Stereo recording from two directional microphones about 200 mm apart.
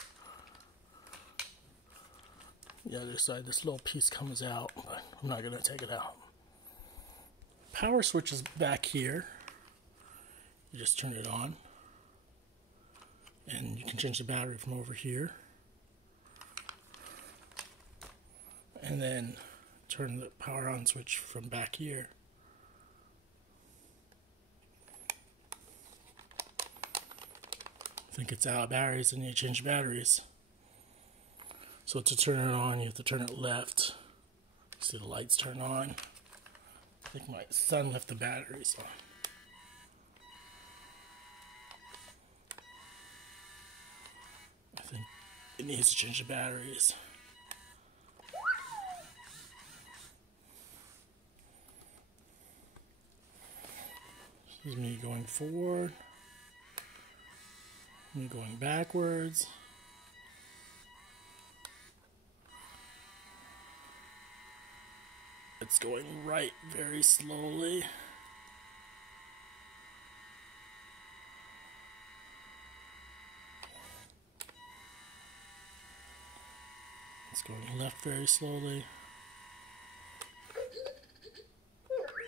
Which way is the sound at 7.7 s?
55° right (ahead or behind).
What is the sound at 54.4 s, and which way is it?
Speech, 35° right (ahead or behind).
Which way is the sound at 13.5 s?
35° right (ahead or behind).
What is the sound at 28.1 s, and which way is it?
Speech, 40° right (ahead or behind).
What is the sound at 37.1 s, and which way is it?
Speech, 50° right (ahead or behind).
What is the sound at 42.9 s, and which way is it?
Dental drill, centre (ahead or behind).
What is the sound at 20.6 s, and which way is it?
Speech, 45° right (ahead or behind).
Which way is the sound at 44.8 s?
35° right (ahead or behind).